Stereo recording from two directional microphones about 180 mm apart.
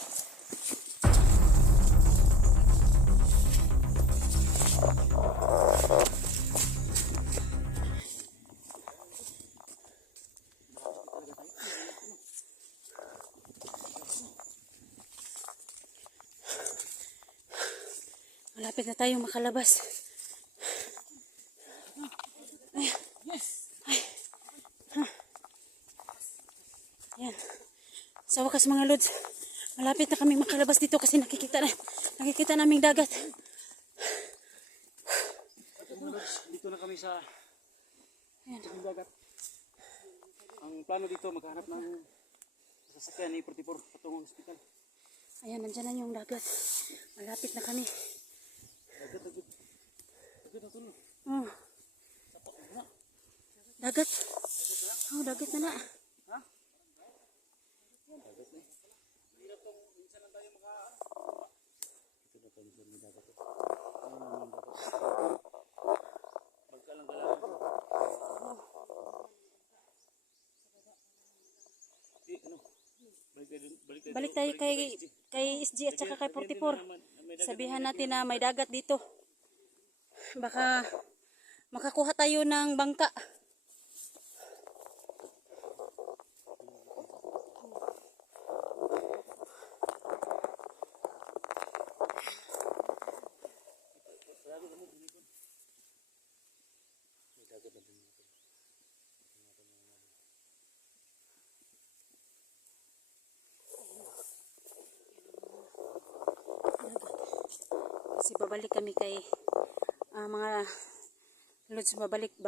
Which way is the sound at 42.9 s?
45° left (ahead or behind).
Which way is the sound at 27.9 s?
Centre (ahead or behind).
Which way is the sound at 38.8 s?
40° left (ahead or behind).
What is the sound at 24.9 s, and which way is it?
Dog, 10° left (ahead or behind).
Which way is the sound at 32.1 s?
20° right (ahead or behind).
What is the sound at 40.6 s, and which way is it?
Snake, 45° left (ahead or behind).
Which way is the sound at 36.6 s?
65° left (ahead or behind).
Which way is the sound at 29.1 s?
15° left (ahead or behind).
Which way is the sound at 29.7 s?
5° left (ahead or behind).